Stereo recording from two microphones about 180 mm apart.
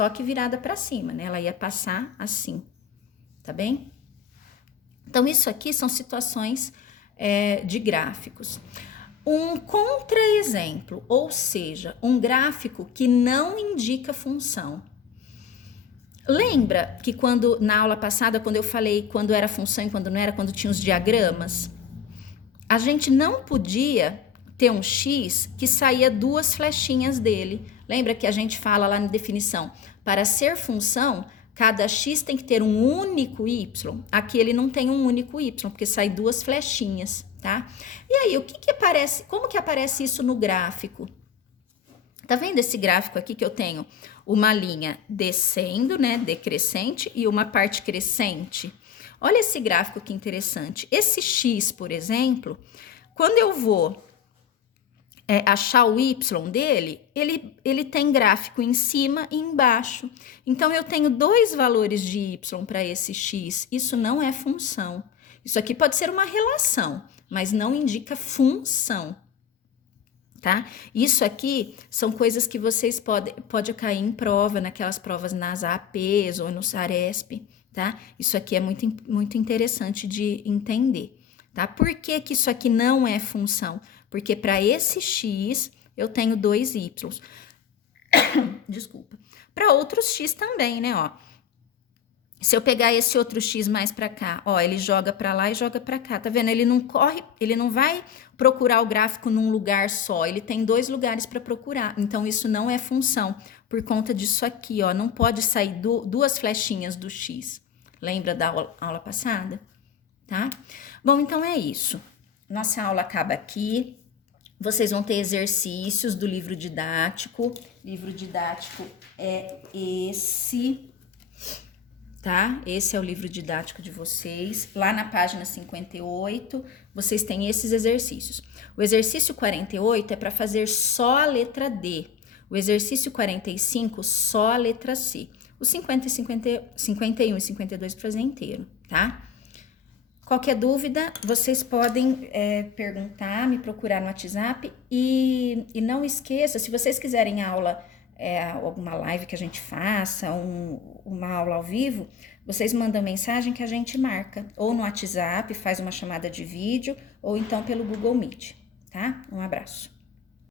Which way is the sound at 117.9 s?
60° left (ahead or behind).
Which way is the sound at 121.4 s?
40° left (ahead or behind).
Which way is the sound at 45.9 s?
55° left (ahead or behind).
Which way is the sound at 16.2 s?
50° left (ahead or behind).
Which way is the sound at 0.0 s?
45° left (ahead or behind).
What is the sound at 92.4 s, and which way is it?
A woman's voice, 60° left (ahead or behind).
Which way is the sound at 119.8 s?
55° left (ahead or behind).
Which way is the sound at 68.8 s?
45° left (ahead or behind).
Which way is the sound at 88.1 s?
60° left (ahead or behind).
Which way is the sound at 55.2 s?
55° left (ahead or behind).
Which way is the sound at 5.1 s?
55° left (ahead or behind).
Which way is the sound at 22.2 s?
50° left (ahead or behind).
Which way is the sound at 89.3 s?
55° left (ahead or behind).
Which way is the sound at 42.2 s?
50° left (ahead or behind).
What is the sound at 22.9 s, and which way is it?
A woman's voice, 50° left (ahead or behind).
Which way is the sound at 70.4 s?
55° left (ahead or behind).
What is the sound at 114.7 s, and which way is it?
A woman's voice, 40° left (ahead or behind).